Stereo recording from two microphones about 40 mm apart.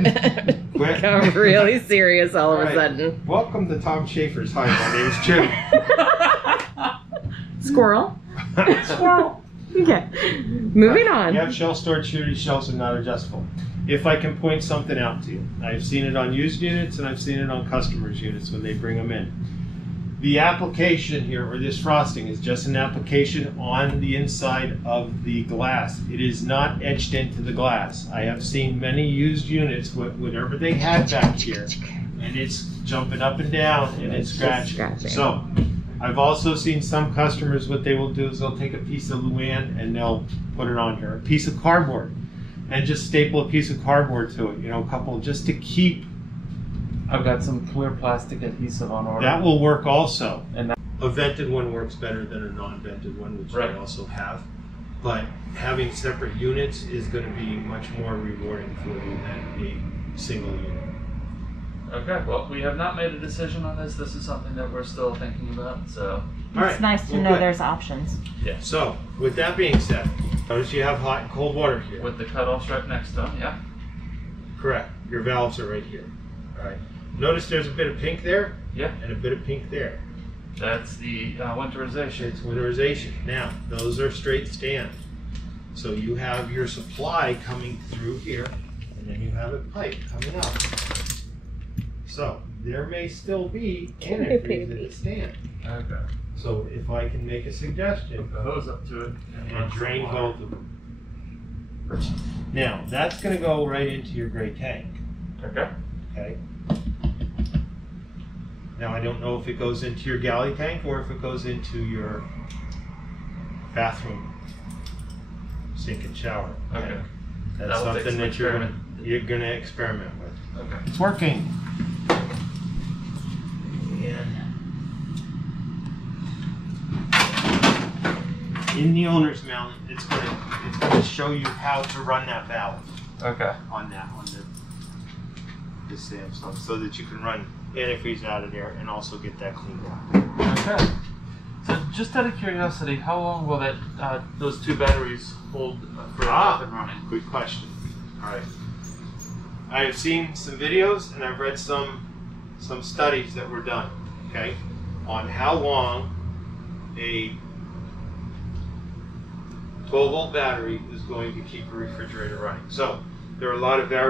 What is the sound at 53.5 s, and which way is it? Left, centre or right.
A man's voice, centre.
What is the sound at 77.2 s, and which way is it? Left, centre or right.
A man's voice, centre.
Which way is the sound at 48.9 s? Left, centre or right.
Left.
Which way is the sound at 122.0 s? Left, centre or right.
Centre.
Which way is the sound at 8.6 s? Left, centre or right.
Left.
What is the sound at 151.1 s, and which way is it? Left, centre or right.
A man's voice, centre.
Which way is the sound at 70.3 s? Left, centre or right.
Centre.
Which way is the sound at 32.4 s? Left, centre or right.
Centre.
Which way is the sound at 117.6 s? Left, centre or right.
Centre.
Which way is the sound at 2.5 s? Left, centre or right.
Left.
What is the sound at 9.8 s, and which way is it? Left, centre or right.
Speech, left.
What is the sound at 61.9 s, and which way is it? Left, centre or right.
A man's voice, centre.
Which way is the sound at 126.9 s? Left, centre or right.
Centre.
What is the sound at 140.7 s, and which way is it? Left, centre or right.
A man's voice, centre.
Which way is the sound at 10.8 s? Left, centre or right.
Left.